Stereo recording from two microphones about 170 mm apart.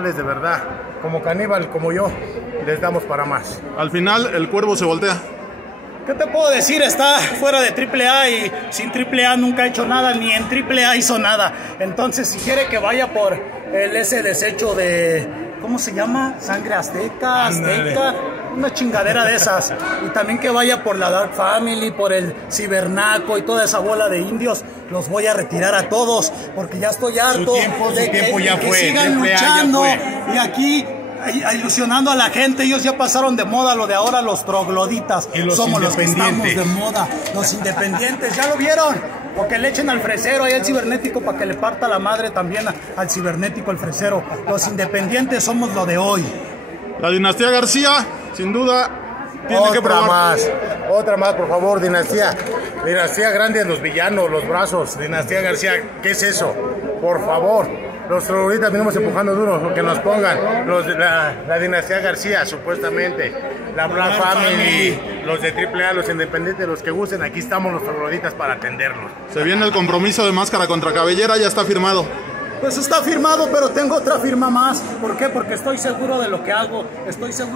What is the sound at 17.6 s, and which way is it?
Speech, 40° left (ahead or behind).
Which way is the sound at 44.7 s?
10° right (ahead or behind).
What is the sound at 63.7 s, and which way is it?
A man's voice, 15° right (ahead or behind).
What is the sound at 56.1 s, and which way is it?
Speech, 15° right (ahead or behind).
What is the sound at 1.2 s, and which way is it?
A man's voice, 15° right (ahead or behind).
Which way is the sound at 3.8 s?
Centre (ahead or behind).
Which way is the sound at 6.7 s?
Centre (ahead or behind).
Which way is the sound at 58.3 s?
10° right (ahead or behind).